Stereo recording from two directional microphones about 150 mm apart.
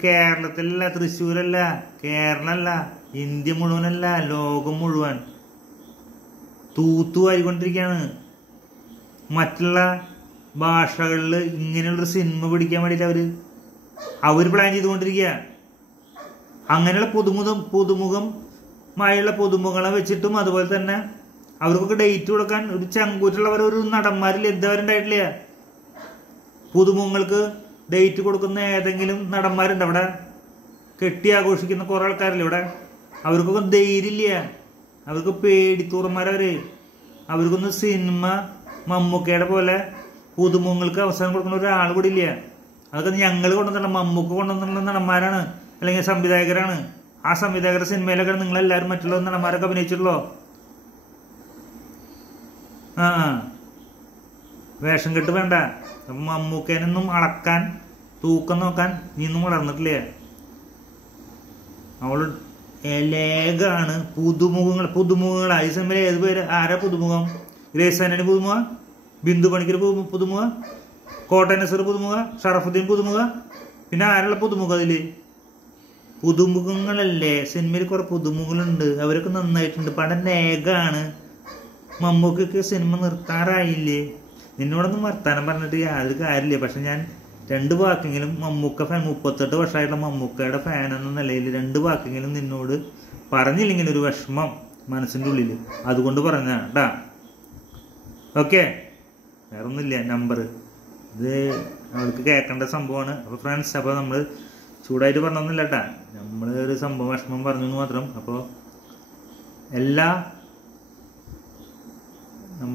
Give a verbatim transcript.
കേരളത്തിലല്ല, തൃശ്ശൂരല്ല, കേരളമല്ല, India മുഴുവനല്ല, ലോകം മുഴുവൻ തൂത്തുവാരിക്കൊണ്ടിരിക്കുകയാണ്. മറ്റുള്ള ഭാഷകളിൽ ഇങ്ങനെയുള്ളൊരു സിനിമ പിടിക്കാൻ വേണ്ടിയിട്ട് അവർ അവർ പ്ലാൻ ചെയ്തുകൊണ്ടിരിക്കുക. അങ്ങനെയുള്ള പുതുമുഖം പുതുമുഖമായുള്ള പുതുമുഖങ്ങളെ വെച്ചിട്ടും അതുപോലെ തന്നെ അവർക്കൊക്കെ ഡേറ്റ് കൊടുക്കാൻ ഒരു ചങ്കൂറ്റുള്ളവർ ഒരു നടന്മാരിൽ എന്താവരുണ്ടായിട്ടില്ല. പുതുമുഖങ്ങൾക്ക് ഡേറ്റ് കൊടുക്കുന്ന ഏതെങ്കിലും നടന്മാരുണ്ട് അവിടെ? കെട്ടി ആഘോഷിക്കുന്ന കുറേ ആൾക്കാരില്ല ഇവിടെ. അവർക്കൊക്കെ ധൈര്യമില്ല, അവർക്ക് പേടിത്തൂറന്മാരവര്. അവർക്കൊന്നും സിനിമ മമ്മൂക്കയുടെ പോലെ പുതുമുഖങ്ങൾക്ക് അവസരം കൊടുക്കുന്ന ഒരാൾ കൂടി ഇല്ല. അതൊക്കെ ഞങ്ങൾ കൊണ്ടുവന്നുള്ള മമ്മൂക്ക കൊണ്ടുവന്നുള്ള നടന്മാരാണ്, അല്ലെങ്കിൽ സംവിധായകരാണ്. ആ സംവിധായകരുടെ സിനിമയിലൊക്കെ നിങ്ങളെല്ലാവരും മറ്റുള്ള നടന്മാരൊക്കെ അഭിനയിച്ചിട്ടുള്ളോ? ആ വേഷം കെട്ട് വേണ്ട. അപ്പം മമ്മൂക്കേനൊന്നും അളക്കാൻ തൂക്കം നോക്കാൻ നീയൊന്നും വളർന്നിട്ടില്ല. അവൾ ലേഖാണ്. പുതുമുഖങ്ങൾ പുതുമുഖങ്ങളാണ് ഈ സിനിമയിൽ. ഏത് പേര്? ആരാ പുതുമുഖം? ഗ്രേസ് ആന്റണി പുതുമുഖ, ബിന്ദു പണിക്കർ പുതുമുഖ, കോട്ടയം നസീർ പുതുമുഖ, ഷറഫുദ്ദീൻ പുതുമുഖ, പിന്നെ ആരുള്ള പുതുമുഖം? അതിൽ പുതുമുഖങ്ങളല്ലേ? സിനിമയിൽ കുറെ പുതുമുഖങ്ങളുണ്ട്, അവരൊക്കെ നന്നായിട്ടുണ്ട്. പടം ലേഖാണ്. മമ്മൂക്കൊക്കെ സിനിമ നിർത്താറായില്ലേ? നിന്നോടൊന്നും വർത്താനം പറഞ്ഞിട്ട് യാതൊരു കാര്യമില്ല. പക്ഷെ ഞാൻ രണ്ട് വാക്കെങ്കിലും മമ്മൂക്ക ഫാൻ, മുപ്പത്തെട്ട് വർഷമായിട്ടുള്ള മമ്മൂക്കയുടെ ഫാൻ എന്ന നിലയിൽ രണ്ട് വാക്കെങ്കിലും നിന്നോട് പറഞ്ഞില്ലെങ്കിൽ ഒരു വിഷമം മനസ്സിൻ്റെ ഉള്ളിൽ, അതുകൊണ്ട് പറഞ്ഞ കേട്ടാ. ഓക്കെ, വേറെ ഒന്നുമില്ല. നമ്പർ ഇത് അവൾക്ക് കേൾക്കേണ്ട സംഭവമാണ്. അപ്പോൾ ഫ്രണ്ട്സ്, അപ്പോൾ നമ്മൾ ചൂടായിട്ട് പറഞ്ഞൊന്നുമില്ല കേട്ടാ, നമ്മൾ ഒരു സംഭവം വിഷമം പറഞ്ഞു എന്ന് മാത്രം. അപ്പോൾ എല്ലാ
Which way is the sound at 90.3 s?
20° left (ahead or behind).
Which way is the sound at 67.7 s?
20° left (ahead or behind).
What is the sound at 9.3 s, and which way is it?
A man's voice, 15° left (ahead or behind).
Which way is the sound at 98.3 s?
20° left (ahead or behind).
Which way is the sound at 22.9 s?
20° left (ahead or behind).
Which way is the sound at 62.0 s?
15° left (ahead or behind).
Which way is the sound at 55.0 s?
20° left (ahead or behind).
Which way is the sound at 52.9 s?
20° left (ahead or behind).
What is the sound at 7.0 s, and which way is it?
A man's voice, 20° left (ahead or behind).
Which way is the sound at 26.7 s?
20° left (ahead or behind).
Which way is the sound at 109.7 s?
20° left (ahead or behind).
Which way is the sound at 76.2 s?
20° left (ahead or behind).